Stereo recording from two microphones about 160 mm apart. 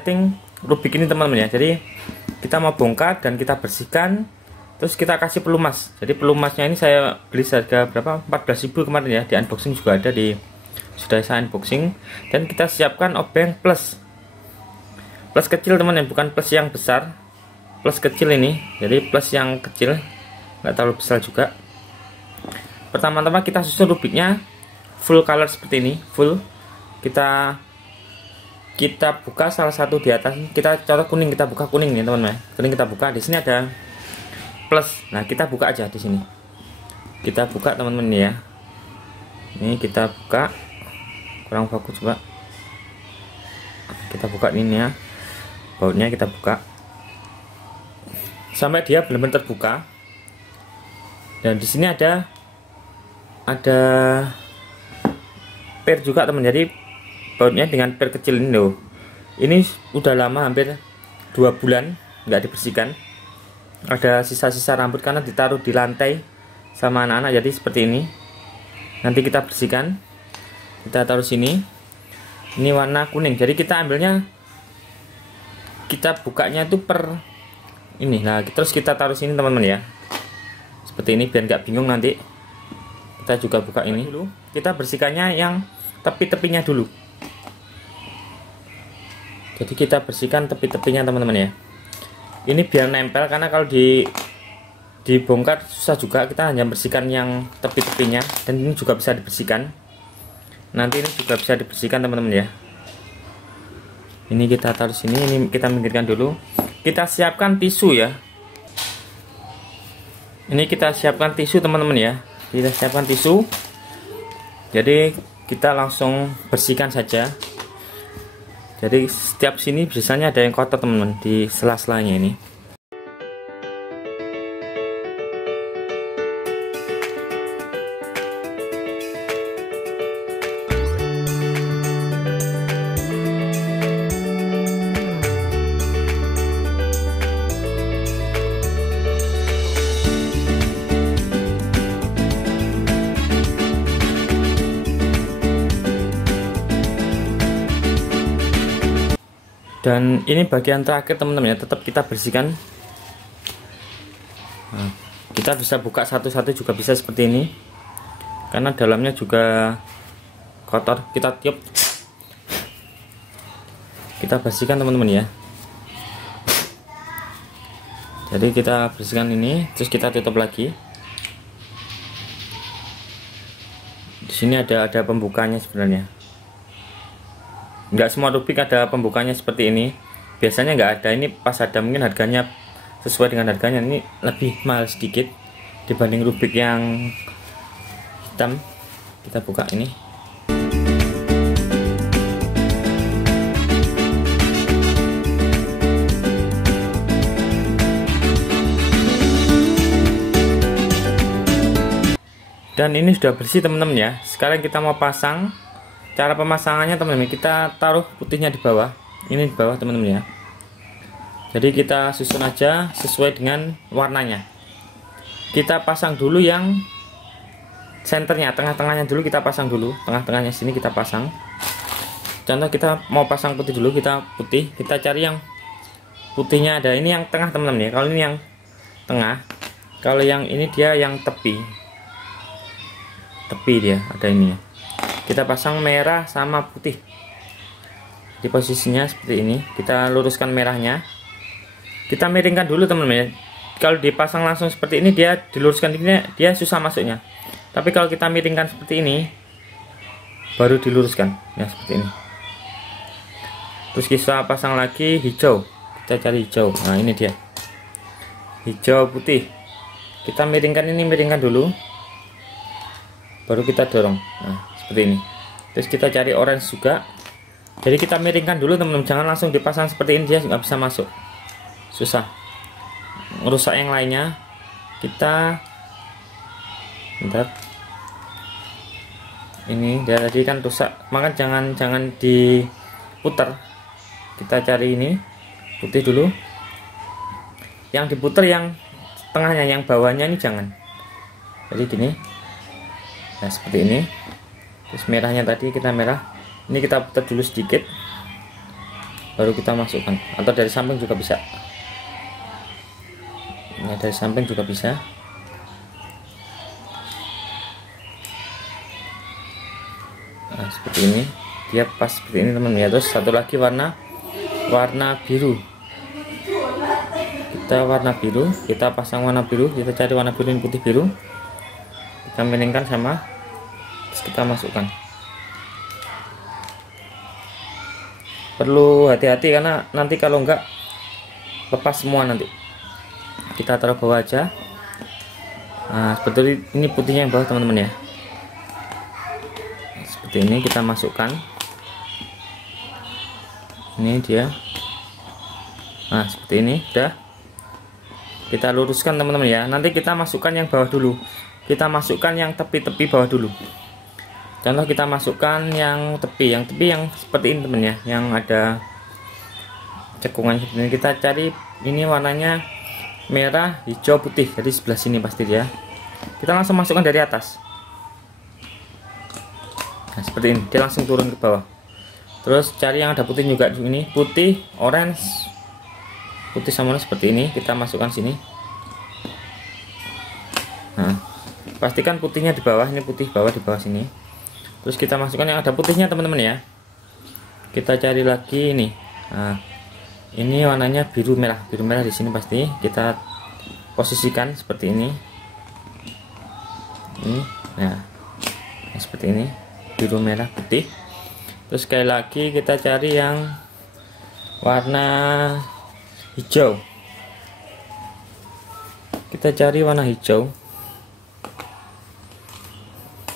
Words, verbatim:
setting rubik ini teman-teman ya. Jadi kita mau bongkar dan kita bersihkan, terus kita kasih pelumas. Jadi pelumasnya ini saya beli harga berapa, empat belas ribu kemarin ya, di unboxing juga ada, di sudah saya unboxing. Dan kita siapkan obeng plus plus kecil teman-teman, bukan plus yang besar, plus kecil ini. Jadi plus yang kecil, nggak terlalu besar juga. Pertama-tama kita susun rubiknya full color seperti ini, full. Kita kita buka salah satu di atas, kita colok kuning, kita buka kuning nih teman-teman. Kuning kita buka, di sini ada plus. Nah, kita buka aja di sini. Kita buka teman-teman ya. Ini kita buka. Kurang fokus coba. Kita buka ini ya. Bautnya kita buka. Sampai dia benar-benar terbuka. Dan di sini ada ada per juga teman. Jadi bautnya dengan per kecil ini loh. Ini udah lama, hampir dua bulan nggak dibersihkan. Ada sisa-sisa rambut karena ditaruh di lantai sama anak-anak, jadi seperti ini. Nanti kita bersihkan. Kita taruh sini. Ini warna kuning. Jadi kita ambilnya, kita bukanya itu per ini. Nah, terus kita taruh sini teman-teman ya. Seperti ini biar nggak bingung nanti. Kita juga buka ini dulu. Kita bersihkannya yang tepi-tepinya dulu. Jadi kita bersihkan tepi-tepinya teman-teman ya. Ini biar nempel, karena kalau di dibongkar susah juga. Kita hanya bersihkan yang tepi-tepinya, dan ini juga bisa dibersihkan. Nanti ini juga bisa dibersihkan teman-teman ya. Ini kita taruh sini, ini kita minggirkan dulu. Kita siapkan tisu ya. Ini kita siapkan tisu teman-teman ya. Kita siapkan tisu. Jadi kita langsung bersihkan saja. Jadi setiap sini biasanya ada yang kotor teman-teman, di sela-selanya ini. Dan ini bagian terakhir teman-teman ya, tetap kita bersihkan. Nah, kita bisa buka satu-satu juga bisa seperti ini, karena dalamnya juga kotor. Kita tiup, kita bersihkan teman-teman ya. Jadi kita bersihkan ini, terus kita tutup lagi. Di sini ada ada pembukanya sebenarnya. Nggak semua rubik ada pembukanya seperti ini. Biasanya nggak ada. Ini pas ada, mungkin harganya sesuai dengan harganya. Ini lebih mahal sedikit dibanding rubik yang hitam. Kita buka ini. Dan ini sudah bersih teman-teman ya. Sekarang kita mau pasang. Cara pemasangannya teman-teman, kita taruh putihnya di bawah. Ini di bawah teman-teman ya. Jadi kita susun aja sesuai dengan warnanya. kita pasang dulu yang senternya, tengah-tengahnya dulu kita pasang dulu, tengah-tengahnya sini kita pasang. Contoh kita mau pasang putih dulu, kita putih, kita cari yang putihnya ada, ini yang tengah teman-teman ya. Kalau ini yang tengah, kalau yang ini dia yang tepi, tepi dia ada ini ya. Kita pasang merah sama putih di posisinya seperti ini. Kita luruskan merahnya, kita miringkan dulu teman-teman ya. Kalau dipasang langsung seperti ini dia diluruskan ini dia susah masuknya. Tapi kalau kita miringkan seperti ini baru diluruskan ya, seperti ini. Terus kita pasang lagi hijau, kita cari hijau. Nah ini dia hijau putih, kita miringkan ini, miringkan dulu baru kita dorong. Nah seperti ini. Terus kita cari orange juga. Jadi kita miringkan dulu teman-teman, jangan langsung dipasang seperti ini, dia nggak bisa masuk, susah, merusak yang lainnya. Kita bentar, ini dia tadi kan rusak, maka jangan jangan diputar. Kita cari ini putih dulu, yang diputar yang tengahnya, yang bawahnya ini jangan. Jadi gini, nah seperti ini. Terus merahnya tadi kita merah, ini kita putar dulu sedikit baru kita masukkan, atau dari samping juga bisa. Nah dari samping juga bisa. Nah seperti ini, dia pas seperti ini teman ya. Terus satu lagi warna warna biru, kita warna biru, kita pasang warna biru, kita cari warna biru, putih biru, kita miringkan sama, terus kita masukkan. Perlu hati-hati karena nanti kalau enggak lepas semua nanti. Kita taruh bawah aja. Nah seperti ini putihnya yang bawah teman-teman ya. Seperti ini kita masukkan. Ini dia. Nah seperti ini udah. Kita luruskan teman-teman ya. Nanti kita masukkan yang bawah dulu. Kita masukkan yang tepi-tepi bawah dulu. Contoh kita masukkan yang tepi, yang tepi yang seperti ini teman ya, yang ada cekungan seperti ini. Kita cari ini warnanya merah, hijau, putih. Jadi sebelah sini pasti dia. Kita langsung masukkan dari atas. Nah seperti ini, dia langsung turun ke bawah. Terus cari yang ada putih juga ini, putih, orange, putih sama seperti ini. Kita masukkan sini. Nah pastikan putihnya di bawah, ini putih bawah di bawah sini. Terus kita masukkan yang ada putihnya teman-teman ya. Kita cari lagi ini. Nah, ini warnanya biru merah, biru merah di sini pasti. Kita posisikan seperti ini. Ini, nah, seperti ini, biru merah putih. Terus sekali lagi kita cari yang warna hijau. Kita cari warna hijau.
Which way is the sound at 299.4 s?
30° left (ahead or behind).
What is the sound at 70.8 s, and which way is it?
Speech, 30° left (ahead or behind).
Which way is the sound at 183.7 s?
15° left (ahead or behind).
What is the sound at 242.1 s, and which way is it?
Speech, 15° left (ahead or behind).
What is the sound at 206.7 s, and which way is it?
Speech, 15° left (ahead or behind).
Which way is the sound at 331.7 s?
20° left (ahead or behind).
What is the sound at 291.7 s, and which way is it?
Speech, 20° left (ahead or behind).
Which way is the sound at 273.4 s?
30° left (ahead or behind).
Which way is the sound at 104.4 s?
35° left (ahead or behind).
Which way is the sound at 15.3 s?
10° left (ahead or behind).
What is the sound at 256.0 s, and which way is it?
Speech, 30° left (ahead or behind).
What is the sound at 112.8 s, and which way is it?
Speech, 25° left (ahead or behind).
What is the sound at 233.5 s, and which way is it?
Speech, 15° left (ahead or behind).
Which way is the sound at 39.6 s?
15° left (ahead or behind).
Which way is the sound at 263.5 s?
25° left (ahead or behind).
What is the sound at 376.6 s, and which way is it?
Speech, 30° left (ahead or behind).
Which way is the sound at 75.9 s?
25° left (ahead or behind).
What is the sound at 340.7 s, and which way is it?
Speech, 20° left (ahead or behind).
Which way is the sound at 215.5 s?
25° left (ahead or behind).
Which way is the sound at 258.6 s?
15° left (ahead or behind).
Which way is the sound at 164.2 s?
20° left (ahead or behind).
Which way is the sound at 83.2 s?
25° left (ahead or behind).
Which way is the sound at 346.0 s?
25° left (ahead or behind).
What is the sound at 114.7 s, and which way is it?
A man's voice, 10° left (ahead or behind).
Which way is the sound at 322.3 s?
10° left (ahead or behind).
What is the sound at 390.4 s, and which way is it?
Speech, 25° left (ahead or behind).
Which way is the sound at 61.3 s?
30° left (ahead or behind).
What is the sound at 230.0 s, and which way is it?
Speech, 30° left (ahead or behind).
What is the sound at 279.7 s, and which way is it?
Speech, 25° left (ahead or behind).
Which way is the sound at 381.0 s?
20° left (ahead or behind).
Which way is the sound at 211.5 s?
30° left (ahead or behind).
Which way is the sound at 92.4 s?
25° left (ahead or behind).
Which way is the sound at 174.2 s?
35° left (ahead or behind).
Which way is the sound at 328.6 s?
20° left (ahead or behind).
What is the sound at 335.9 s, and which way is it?
Speech, 20° left (ahead or behind).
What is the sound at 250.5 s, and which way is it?
Speech, 10° left (ahead or behind).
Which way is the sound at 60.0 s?
30° left (ahead or behind).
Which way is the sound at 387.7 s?
30° left (ahead or behind).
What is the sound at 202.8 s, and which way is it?
Speech, 15° left (ahead or behind).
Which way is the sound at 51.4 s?
30° left (ahead or behind).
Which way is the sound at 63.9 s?
15° left (ahead or behind).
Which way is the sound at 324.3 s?
20° left (ahead or behind).